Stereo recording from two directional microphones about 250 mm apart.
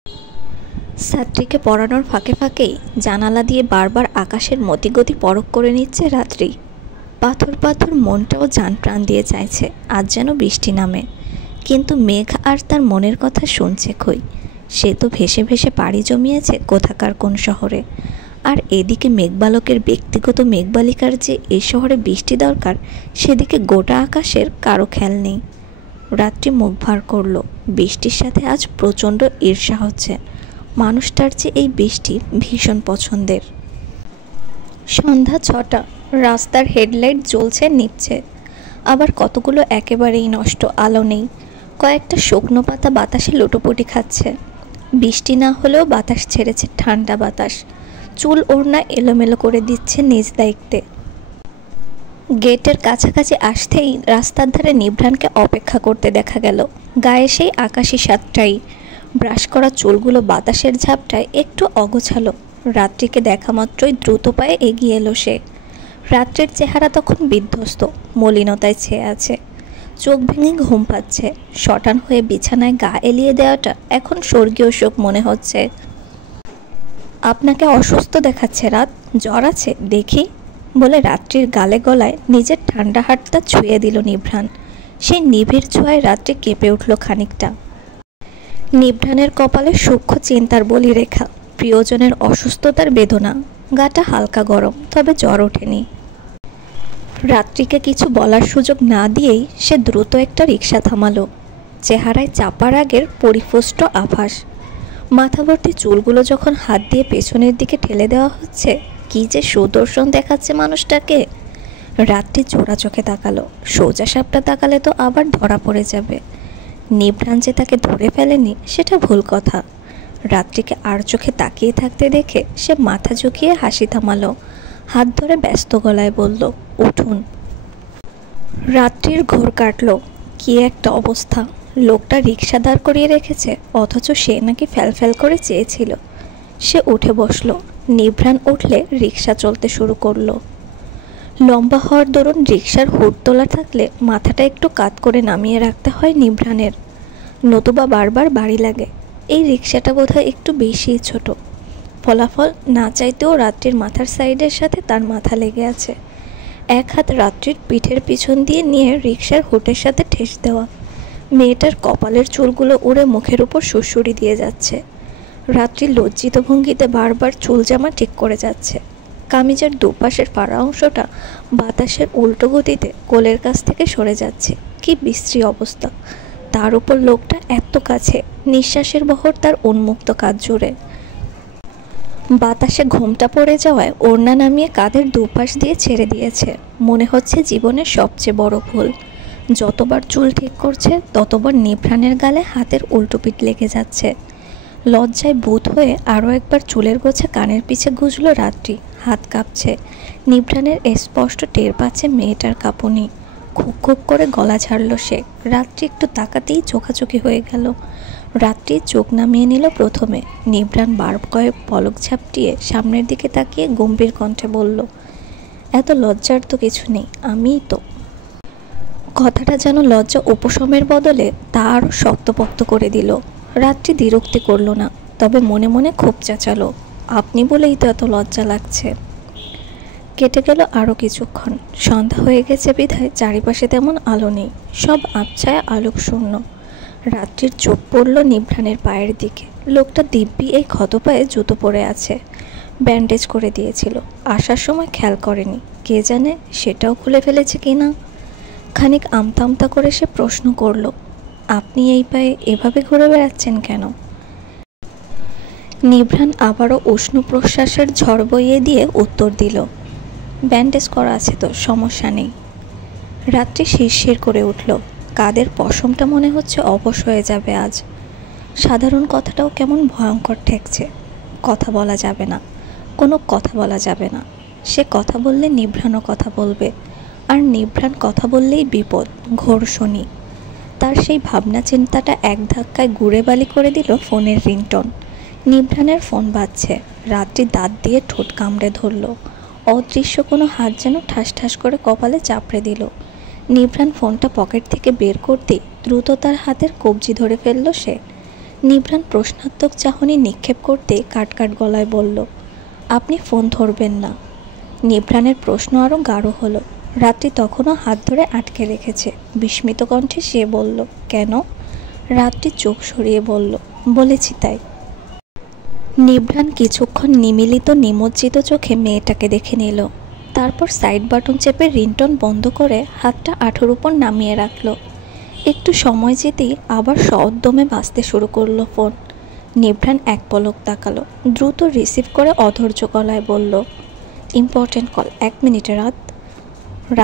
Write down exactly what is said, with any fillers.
ছাত্রীকে পড়ানোর ফাঁকে ফাঁকেই জানালা দিয়ে বারবার আকাশের মতিগতি পরখ করে নিচ্ছে রাত্রি। পাথর পাথর মনটাও জান প্রাণ দিয়ে চাইছে আজ যেন বৃষ্টি নামে, কিন্তু মেঘ আর তার মনের কথা শুনছে কই? সে তো ভেসে ভেসে পাড়ি জমিয়েছে কোথাকার কোন শহরে। আর এদিকে মেঘবালকের ব্যক্তিগত মেঘবালিকার যে এই শহরে বৃষ্টি দরকার, সেদিকে গোটা আকাশের কারো খেয়াল নেই। রাত্রি মুখ ভার করল। বৃষ্টির সাথে আজ প্রচণ্ড ঈর্ষা হচ্ছে। মানুষটার যে এই বৃষ্টি ভীষণ পছন্দের। সন্ধ্যা ছটা, রাস্তার হেডলাইট জ্বলছে নিচ্ছে, আবার কতগুলো একেবারেই নষ্ট, আলো নেই। কয়েকটা শুকনো পাতা বাতাসে লুটোপুটি খাচ্ছে। বৃষ্টি না হলেও বাতাস ছেড়েছে, ঠান্ডা বাতাস। চুল ওড়না এলোমেলো করে দিচ্ছে নিজ দায়িত্বে। গেটের কাছাকাছি আসতেই রাস্তার ধারে নিভ্রানকে অপেক্ষা করতে দেখা গেল। গায়ে সেই আকাশি সাতটাই, ব্রাশ করা চুলগুলো বাতাসের ঝাপটায় একটু অগোছালো। রাত্রিকে দেখা মাত্রই দ্রুত পায়ে এগিয়ে এলো সে। রাত্রির চেহারা তখন বিধ্বস্ত, মলিনতায় ছেয়ে আছে। চোখ ভেঙে ঘুম পাচ্ছে। শটান হয়ে বিছানায় গা এলিয়ে দেওয়াটা এখন স্বর্গীয় শোক মনে হচ্ছে। আপনাকে অসুস্থ দেখাচ্ছে রাত, জ্বর আছে দেখি বলে রাত্রির গালে গলায় নিজের ঠান্ডা হাতটা ছুঁয়ে দিল নিভ্রান। সেই নিবিড় ছোঁয়ায় রাত্রি কেঁপে উঠল খানিকটা। নিভ্রানের কপালে সূক্ষ্ম চিন্তার বলি রেখা, প্রিয়জনের অসুস্থতার বেদনা। গাটা হালকা গরম, তবে জ্বর ওঠেনি। রাত্রিকে কিছু বলার সুযোগ না দিয়েই সে দ্রুত একটা রিক্সা থামালো। চেহারায় চাপার আগের পরিপুষ্ট আভাস। মাথাভর্তি চুলগুলো যখন হাত দিয়ে পেছনের দিকে ঠেলে দেওয়া হচ্ছে, কি যে সুদর্শন দেখাচ্ছে মানুষটাকে। রাত্রি জোড়া চোখে তাকালো। সোজা সাপটা তাকালে তো আবার ধরা পড়ে যাবে। নিভ্রান যে তাকে ধরে ফেলেনি সেটা ভুল কথা। রাত্রিকে আর চোখে তাকিয়ে থাকতে দেখে সে মাথা ঝুঁকিয়ে হাসি থামালো। হাত ধরে ব্যস্ত গলায় বলল, উঠুন। রাত্রির ঘোর কাটল। কি একটা অবস্থা! লোকটা রিক্সা দাঁড় করিয়ে রেখেছে, অথচ সে নাকি ফ্যালফ্যাল করে চেয়েছিল। সে উঠে বসল। নিভ্রান উঠলে রিক্সা চলতে শুরু করলো। লম্বা হওয়ার দরুন রিক্সার হুড তোলা থাকলে মাথাটা একটু কাত করে নামিয়ে রাখতে হয় নিভ্রানের, নতুবা বারবার বাড়ি লাগে। এই রিক্সাটা বোধহয় একটু বেশিই ছোট। ফলাফল না চাইতেও রাত্রির মাথার সাইডের সাথে তার মাথা লেগে আছে। এক হাত রাত্রির পিঠের পিছন দিয়ে নিয়ে রিক্সার হুটের সাথে ঠেস দেওয়া। মেয়েটার কপালের চুলগুলো উড়ে মুখের উপর সুড়সুড়ি দিয়ে যাচ্ছে। রাত্রি লজ্জিত ভঙ্গিতে বারবার চুল জামা ঠিক করে যাচ্ছে। কামিজের দুপাশের ফাড়া অংশটা বাতাসের উল্টো গতিতে কোলের কাছ থেকে সরে যাচ্ছে। কি বিশ্রী অবস্থা! তার উপর লোকটা এত কাছে, নিঃশ্বাসের বহর তার উন্মুক্ত কাঁধ জুড়ে। বাতাসে ঘোমটা পড়ে যাওয়ায় ওড়না নামিয়ে কাঁধের দুপাশ দিয়ে ছেড়ে দিয়েছে। মনে হচ্ছে জীবনের সবচেয়ে বড় ভুল। যতবার চুল ঠিক করছে ততবার নিভ্রাণের গালে হাতের উল্টোপিঠ লেগে যাচ্ছে। লজ্জায় বুঁদ হয়ে আরও একবার চুলের গোছা কানের পিছে গুজলো রাত্রি। হাত কাঁপছে। নিভ্রাণের স্পষ্ট টের পাচ্ছে মেয়েটার কাঁপুনি। খুব খুব করে গলা ঝাড়ল সে। রাত্রি একটু তাকাতেই চোখাচোখি হয়ে গেল। রাত্রি চোখ নামিয়ে নিল প্রথমে। নিভ্রাণ বার কয়েক পলক ঝাপটিয়ে সামনের দিকে তাকিয়ে গম্ভীর কণ্ঠে বলল, এত লজ্জার তো কিছু নেই, আমিই তো। কথাটা যেন লজ্জা উপশমের বদলে তা আরও শক্তপোক্ত করে দিল। রাত্রি দ্বিরুক্তি করল না, তবে মনে মনে খুব চেঁচালো, আপনি বলেই তো এত লজ্জা লাগছে। কেটে গেল আরও কিছুক্ষণ। সন্ধ্যা হয়ে গেছে বিধায় চারিপাশে তেমন আলো নেই, সব আবছায়া আলোক শূন্য। রাত্রির চোখ পড়ল নিভ্রাণের পায়ের দিকে। লোকটা দিব্যি এই ক্ষত পায়ে জুতো পরে আছে। ব্যান্ডেজ করে দিয়েছিল, আসার সময় খেয়াল করেনি। কে জানে সেটাও খুলে ফেলেছে কিনা। খানিক আমতা আমতা করে সে প্রশ্ন করল, আপনি এই পায়ে এভাবে ঘুরে বেড়াচ্ছেন কেন? নিভ্রাণ আবারও উষ্ণ প্রশ্বাসের ঝড় বইয়ে দিয়ে উত্তর দিল, ব্যান্ডেজ করা আছে তো, সমস্যা নেই। রাত্রি শিরশির করে উঠল। কাদের পশমটা মনে হচ্ছে অবশ হয়ে যাবে আজ। সাধারণ কথাটাও কেমন ভয়ঙ্কর ঠেকছে। কথা বলা যাবে না, কোনো কথা বলা যাবে না। সে কথা বললে নিভ্রাণও কথা বলবে, আর নিভ্রাণ কথা বললেই বিপদ, ঘোর শনি। তার সেই ভাবনা চিন্তাটা এক ধাক্কায় গুড়ে বালি করে দিল ফোনের রিংটোন। নিভ্রাণের ফোন বাজছে। রাত্রি দাঁত দিয়ে ঠোঁট কামড়ে ধরল। অদৃশ্য কোনো হাত যেন ঠাস ঠাস করে কপালে চাপড়ে দিল। নিভ্রাণ ফোনটা পকেট থেকে বের করতেই দ্রুত তার হাতের কবজি ধরে ফেলল সে। নিভ্রাণ প্রশ্নাত্মক চাহনি নিক্ষেপ করতে কাটকাট গলায় বলল, আপনি ফোন ধরবেন না। নিভ্রাণের প্রশ্ন আরও গাঢ় হলো। রাত্রি তখনও হাত ধরে আটকে রেখেছে। বিস্মিত কণ্ঠে সে বলল, কেন? রাত্রি চোখ সরিয়ে বলল, বলেছি তাই। নিভ্রাণ কিছুক্ষণ নিমিলিত নিমজ্জিত চোখে মেয়েটাকে দেখে নিল। তারপর সাইড বাটন চেপে রিংটোন বন্ধ করে হাতটা আঁঠুর উপর নামিয়ে রাখল। একটু সময় যেতেই আবার সউদ্যমে বাজতে শুরু করলো ফোন। নিভ্রাণ এক পলক তাকালো। দ্রুত রিসিভ করে অধৈর্য গলায় বলল, ইম্পর্টেন্ট কল, এক মিনিটের রাত।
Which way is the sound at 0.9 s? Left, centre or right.
Right.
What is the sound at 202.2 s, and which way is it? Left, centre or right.
Speech, right.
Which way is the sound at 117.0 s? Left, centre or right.
Right.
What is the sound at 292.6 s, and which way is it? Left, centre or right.
A woman's voice, right.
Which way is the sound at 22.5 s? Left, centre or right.
Right.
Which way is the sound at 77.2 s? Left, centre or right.
Right.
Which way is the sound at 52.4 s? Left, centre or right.
Right.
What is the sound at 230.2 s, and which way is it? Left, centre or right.
A woman's voice, right.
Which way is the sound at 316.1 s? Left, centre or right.
Right.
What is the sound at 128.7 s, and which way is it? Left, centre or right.
Speech, right.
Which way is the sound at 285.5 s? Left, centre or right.
Right.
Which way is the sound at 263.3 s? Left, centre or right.
Right.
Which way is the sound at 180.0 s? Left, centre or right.
Right.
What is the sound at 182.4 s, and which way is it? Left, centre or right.
A woman's voice, right.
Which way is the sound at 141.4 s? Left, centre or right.
Right.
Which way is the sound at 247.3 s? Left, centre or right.
Right.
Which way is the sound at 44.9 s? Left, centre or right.
Right.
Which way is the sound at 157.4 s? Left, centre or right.
Right.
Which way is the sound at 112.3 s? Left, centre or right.
Right.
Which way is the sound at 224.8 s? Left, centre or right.
Right.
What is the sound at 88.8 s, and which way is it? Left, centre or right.
A woman's voice, right.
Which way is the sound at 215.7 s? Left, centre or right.
Right.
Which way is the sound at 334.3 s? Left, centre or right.
Right.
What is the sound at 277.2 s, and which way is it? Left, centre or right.
A woman's voice, right.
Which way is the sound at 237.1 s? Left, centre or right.
Right.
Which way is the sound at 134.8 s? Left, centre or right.
Right.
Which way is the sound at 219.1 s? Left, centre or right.
Right.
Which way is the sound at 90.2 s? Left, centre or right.
Right.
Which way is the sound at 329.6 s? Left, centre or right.
Right.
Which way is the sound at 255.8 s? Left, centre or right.
Right.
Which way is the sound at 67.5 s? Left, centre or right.
Right.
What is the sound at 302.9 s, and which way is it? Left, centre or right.
A woman's voice, right.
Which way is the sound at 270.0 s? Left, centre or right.
Right.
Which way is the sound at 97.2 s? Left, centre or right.
Right.